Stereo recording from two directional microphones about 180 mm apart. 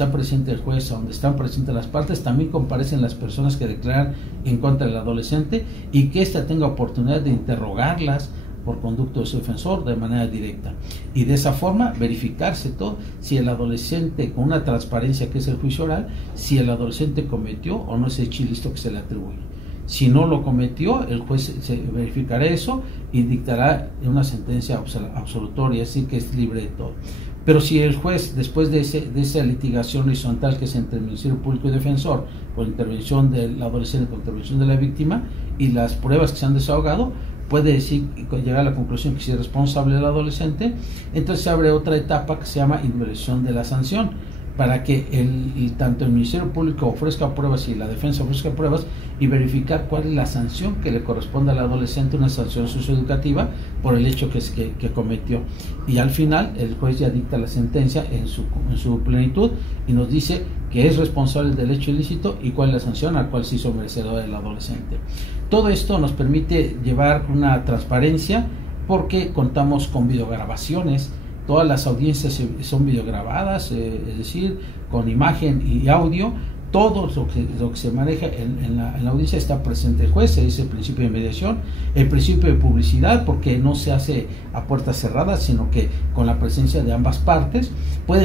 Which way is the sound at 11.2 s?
30° right (ahead or behind).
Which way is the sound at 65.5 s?
30° right (ahead or behind).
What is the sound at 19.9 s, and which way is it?
Speech, 35° right (ahead or behind).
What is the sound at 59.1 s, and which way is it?
Speech, 30° right (ahead or behind).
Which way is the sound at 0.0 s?
30° right (ahead or behind).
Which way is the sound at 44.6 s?
35° right (ahead or behind).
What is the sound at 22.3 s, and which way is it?
Speech, 35° right (ahead or behind).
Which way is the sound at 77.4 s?
35° right (ahead or behind).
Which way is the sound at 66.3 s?
35° right (ahead or behind).